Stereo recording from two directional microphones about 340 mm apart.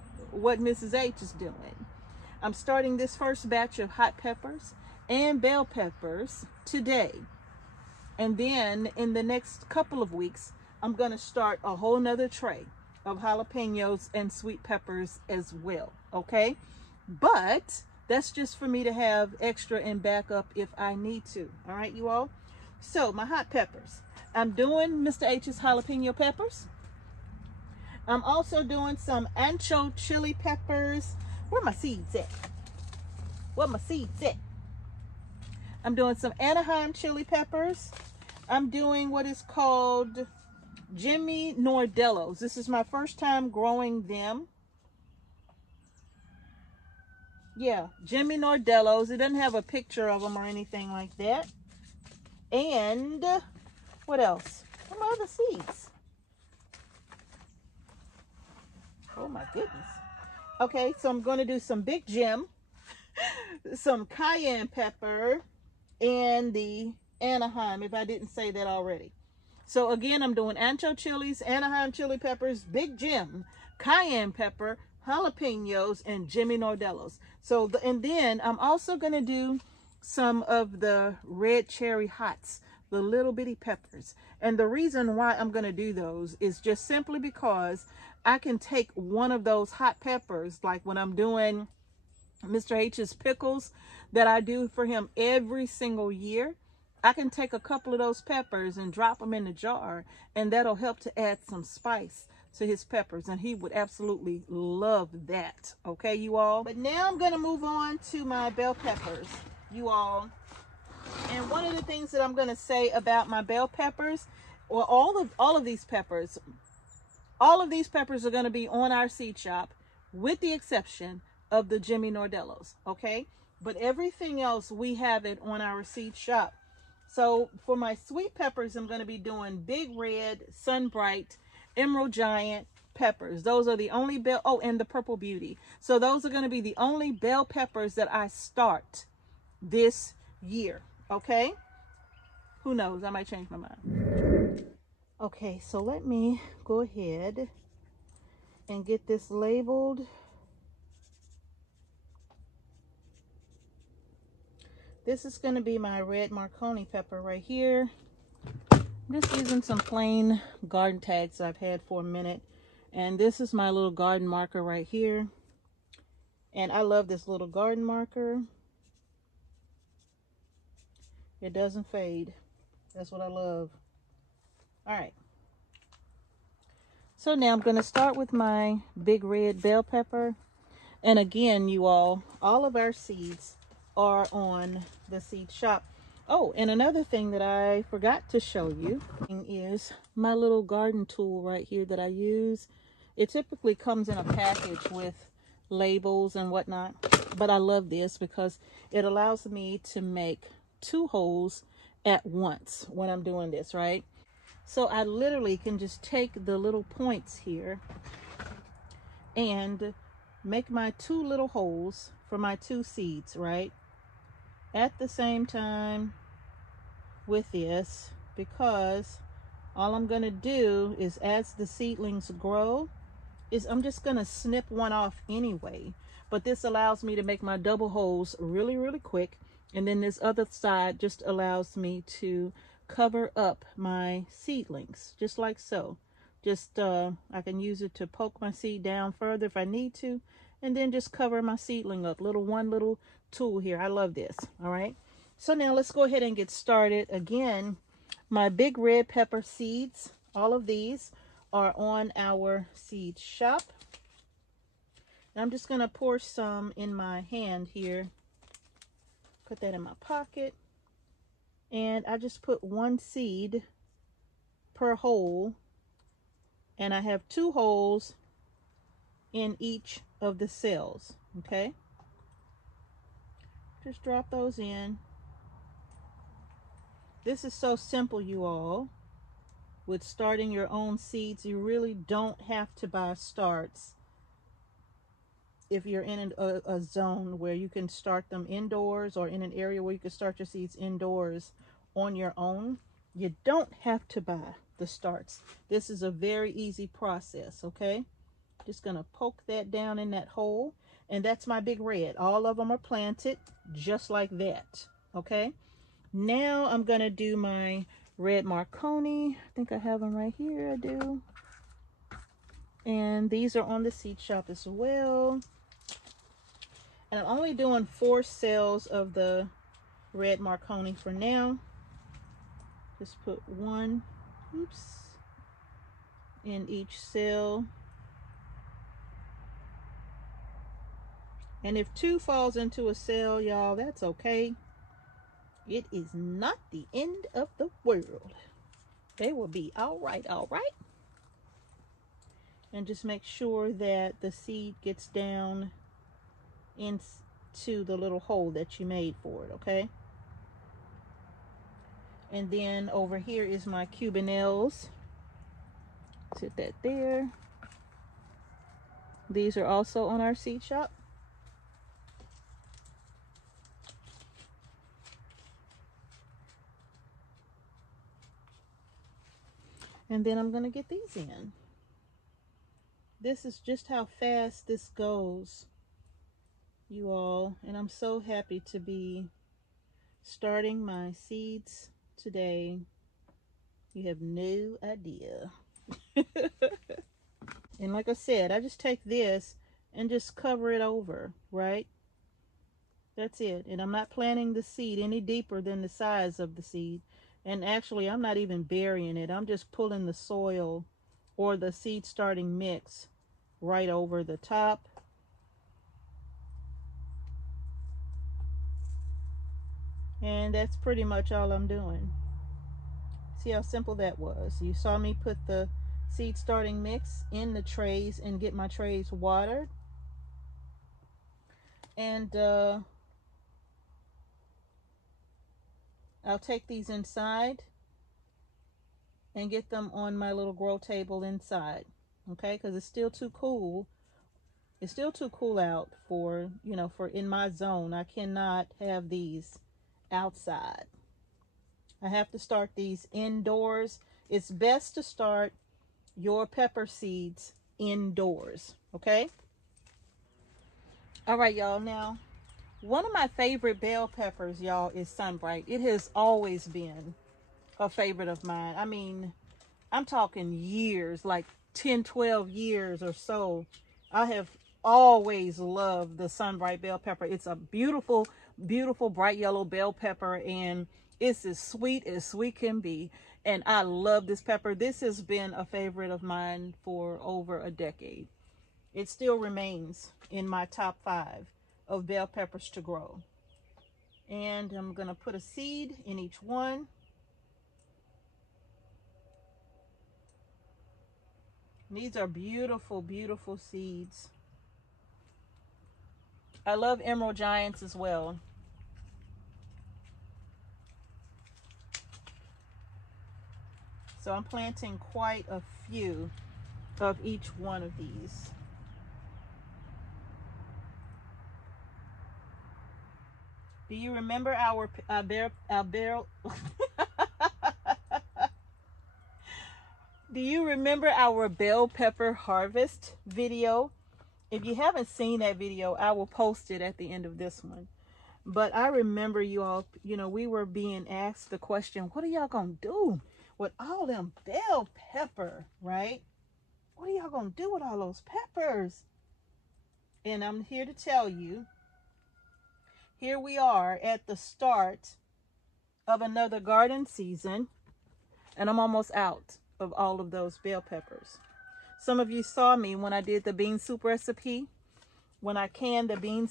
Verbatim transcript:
what Missus H is doing. I'm starting this first batch of hot peppers and bell peppers today. And then in the next couple of weeks, I'm going to start a whole nother tray of jalapenos and sweet peppers as well. Okay. But that's just for me to have extra and backup if I need to. All right, you all. So my hot peppers, I'm doing Mister H's jalapeno peppers. I'm also doing some ancho chili peppers. Where my seeds at? Where my seeds at? I'm doing some Anaheim chili peppers. I'm doing what is called Jimmy Nordellos. This is my first time growing them. Yeah, Jimmy Nordellos. It doesn't have a picture of them or anything like that. And what else? What are my other seeds? Oh my goodness. Okay, so I'm going to do some Big Jim, some cayenne pepper, and the Anaheim, if I didn't say that already. So again, I'm doing ancho chilies, Anaheim chili peppers, Big Jim, cayenne pepper, jalapenos, and Jimmy Nordellos. So, the, and then I'm also going to do some of the red cherry hots, the little bitty peppers. And the reason why I'm going to do those is just simply because I can take one of those hot peppers, like when I'm doing Mister H's pickles that I do for him every single year. I can take a couple of those peppers and drop them in the jar, and that'll help to add some spice to his peppers, and he would absolutely love that. Okay, you all. But now I'm going to move on to my bell peppers, you all. And one of the things that I'm going to say about my bell peppers, or all of all of these peppers, all of these peppers are going to be on our seed shop, with the exception of the Jimmy Nordellos. Okay, but everything else we have it on our seed shop. So for my sweet peppers, I'm going to be doing Big Red, Sunbright, Emerald Giant peppers. Those are the only bell, oh, and the Purple Beauty. So those are going to be the only bell peppers that I start this year. Okay. Who knows? I might change my mind. Okay. So let me go ahead and get this labeled. This is going to be my red Marconi pepper right here. I'm just using some plain garden tags I've had for a minute. And this is my little garden marker right here. And I love this little garden marker. It doesn't fade. That's what I love. All right. So now I'm going to start with my Big Red bell pepper. And again, you all, all of our seeds are on the seed shop. Oh, and another thing that I forgot to show you is my little garden tool right here that I use. It typically comes in a package with labels and whatnot, but I love this because it allows me to make two holes at once when I'm doing this, right? So I literally can just take the little points here and make my two little holes for my two seeds, right? At the same time with this, because all I'm going to do is, as the seedlings grow, is I'm just going to snip one off anyway. But this allows me to make my double holes really, really quick. And then this other side just allows me to cover up my seedlings, just like so. Just, uh, I can use it to poke my seed down further if I need to. And then just cover my seedling up. Little one little tool here. I love this. All right. So now let's go ahead and get started. Again, my Big Red pepper seeds, all of these are on our seed shop. And I'm just going to pour some in my hand here. Put that in my pocket. And I just put one seed per hole. And I have two holes in each of the cells. Okay. Just drop those in. This is so simple, you all. With starting your own seeds, you really don't have to buy starts. if you're in a, a zone where you can start them indoors, or in an area where you can start your seeds indoors on your own, you don't have to buy the starts. This is a very easy process, okay? Just gonna poke that down in that hole, and that's my big red. All of them are planted just like that, okay? Now I'm gonna do my red Marconi. I think I have them right here. I do. And these are on the seed shop as well. And I'm only doing four cells of the red Marconi for now. Just put one, oops, in each cell. And if two falls into a cell, y'all, that's okay. It is not the end of the world. They will be all right, all right. And just make sure that the seed gets down into the little hole that you made for it, okay? And then over here is my Cubanelles. Sit that there. These are also on our seed shop. And then I'm going to get these in. This is just how fast this goes, you all. And I'm so happy to be starting my seeds today. You have no idea. And like I said, I just take this and just cover it over, right? That's it. And I'm not planting the seed any deeper than the size of the seed. And actually, I'm not even burying it. I'm just pulling the soil or the seed starting mix right over the top. And that's pretty much all I'm doing. See how simple that was. You saw me put the seed starting mix in the trays and get my trays watered. And uh, I'll take these inside and get them on my little grow table inside, okay? Because it's still too cool. It's still too cool out for, you know, for in my zone. I cannot have these outside. I have to start these indoors. It's best to start your pepper seeds indoors, okay? All right, y'all. Now, one of my favorite bell peppers, y'all, is Sunbright. It has always been a favorite of mine. I mean, I'm talking years, like ten, twelve years or so. I have always loved the Sunbright bell pepper. It's a beautiful, beautiful bright yellow bell pepper, and it's as sweet as sweet can be. And I love this pepper. This has been a favorite of mine for over a decade. It still remains in my top five of bell peppers to grow. And I'm going to put a seed in each one. These are beautiful, beautiful seeds. I love Emerald Giants as well. So I'm planting quite a few of each one of these. Do you remember our our bear our barrel? Do you remember our bell pepper harvest video? If you haven't seen that video, I will post it at the end of this one. But I remember you all, you know, we were being asked the question, what are y'all gonna do with all them bell pepper, right? What are y'all gonna do with all those peppers? And I'm here to tell you, here we are at the start of another garden season, and I'm almost out of all of those bell peppers. Some of you saw me when I did the bean soup recipe. When I canned the bean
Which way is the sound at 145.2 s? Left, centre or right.
Centre.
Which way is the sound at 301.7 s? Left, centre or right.
Centre.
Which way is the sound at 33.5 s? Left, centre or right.
Centre.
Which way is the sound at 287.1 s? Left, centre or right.
Centre.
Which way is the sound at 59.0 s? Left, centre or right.
Right.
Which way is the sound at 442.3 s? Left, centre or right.
Right.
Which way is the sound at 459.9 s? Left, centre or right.
Centre.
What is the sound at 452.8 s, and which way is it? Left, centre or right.
Speech, centre.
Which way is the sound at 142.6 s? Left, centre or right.
Centre.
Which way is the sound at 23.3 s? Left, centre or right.
Centre.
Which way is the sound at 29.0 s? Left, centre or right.
Centre.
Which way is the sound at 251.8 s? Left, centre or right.
Centre.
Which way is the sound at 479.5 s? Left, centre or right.
Centre.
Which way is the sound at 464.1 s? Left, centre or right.
Centre.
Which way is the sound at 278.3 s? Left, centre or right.
Centre.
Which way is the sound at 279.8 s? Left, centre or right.
Centre.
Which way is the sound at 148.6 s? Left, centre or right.
Centre.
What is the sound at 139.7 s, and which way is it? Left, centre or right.
A woman's voice, centre.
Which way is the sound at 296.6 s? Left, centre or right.
Centre.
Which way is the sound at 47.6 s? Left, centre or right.
Centre.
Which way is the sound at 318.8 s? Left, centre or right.
Right.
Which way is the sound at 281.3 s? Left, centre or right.
Right.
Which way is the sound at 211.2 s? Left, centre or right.
Centre.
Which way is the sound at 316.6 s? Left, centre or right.
Centre.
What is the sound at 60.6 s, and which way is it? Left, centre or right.
A man's voice, centre.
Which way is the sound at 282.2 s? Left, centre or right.
Centre.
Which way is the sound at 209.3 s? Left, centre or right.
Centre.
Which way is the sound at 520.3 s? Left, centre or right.
Centre.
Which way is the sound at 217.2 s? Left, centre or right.
Centre.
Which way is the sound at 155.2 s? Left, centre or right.
Centre.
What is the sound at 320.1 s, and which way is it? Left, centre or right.
Speech, centre.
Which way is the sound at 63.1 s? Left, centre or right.
Centre.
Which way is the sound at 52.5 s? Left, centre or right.
Centre.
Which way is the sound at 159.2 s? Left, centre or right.
Centre.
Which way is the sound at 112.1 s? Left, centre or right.
Centre.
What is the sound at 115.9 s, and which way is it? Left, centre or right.
Speech, centre.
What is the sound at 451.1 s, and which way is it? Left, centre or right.
Speech, centre.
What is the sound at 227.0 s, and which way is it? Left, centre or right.
Speech, centre.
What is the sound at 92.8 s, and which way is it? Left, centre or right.
A woman's voice, centre.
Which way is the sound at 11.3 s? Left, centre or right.
Centre.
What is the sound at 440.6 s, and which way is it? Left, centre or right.
Burping, right.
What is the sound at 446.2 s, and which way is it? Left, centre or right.
Speech, right.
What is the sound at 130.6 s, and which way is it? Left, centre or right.
Speech, centre.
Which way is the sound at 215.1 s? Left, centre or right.
Centre.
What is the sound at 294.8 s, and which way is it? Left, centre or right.
Speech, right.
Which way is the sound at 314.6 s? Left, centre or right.
Centre.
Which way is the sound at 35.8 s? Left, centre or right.
Centre.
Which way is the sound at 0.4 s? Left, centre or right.
Centre.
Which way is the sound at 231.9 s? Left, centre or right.
Centre.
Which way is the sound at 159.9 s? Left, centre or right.
Centre.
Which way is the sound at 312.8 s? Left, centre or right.
Centre.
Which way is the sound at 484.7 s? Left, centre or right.
Centre.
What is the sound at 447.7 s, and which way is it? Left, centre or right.
Speech, centre.